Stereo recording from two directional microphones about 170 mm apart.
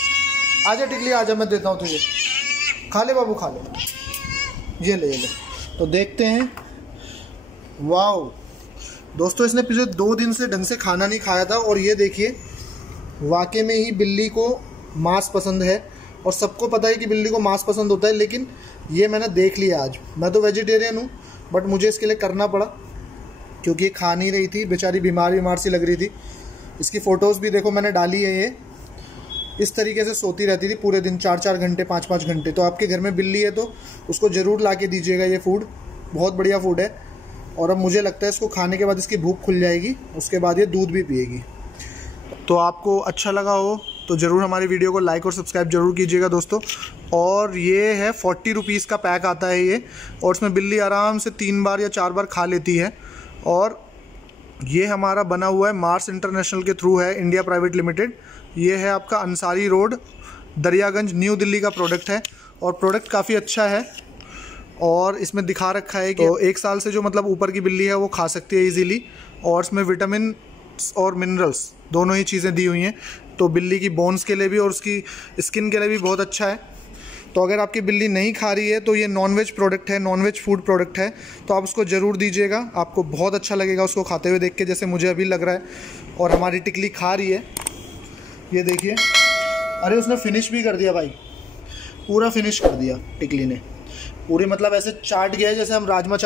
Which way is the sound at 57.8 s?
5° right (ahead or behind).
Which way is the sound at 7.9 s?
25° right (ahead or behind).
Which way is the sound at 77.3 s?
5° right (ahead or behind).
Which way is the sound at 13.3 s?
15° right (ahead or behind).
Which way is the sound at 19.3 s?
10° right (ahead or behind).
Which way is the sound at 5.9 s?
40° right (ahead or behind).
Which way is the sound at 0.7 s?
10° right (ahead or behind).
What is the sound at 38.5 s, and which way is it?
Speech, 15° right (ahead or behind).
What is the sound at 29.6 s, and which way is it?
Speech, 10° right (ahead or behind).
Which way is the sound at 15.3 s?
5° right (ahead or behind).